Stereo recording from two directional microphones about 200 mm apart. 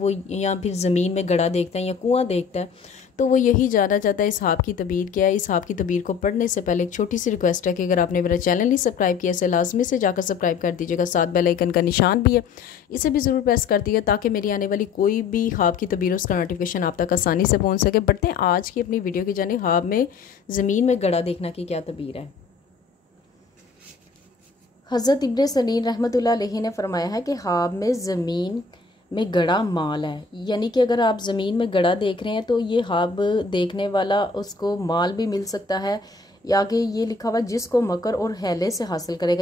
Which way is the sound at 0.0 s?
35° left (ahead or behind).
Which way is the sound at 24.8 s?
20° left (ahead or behind).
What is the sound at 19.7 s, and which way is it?
A woman's voice, 45° left (ahead or behind).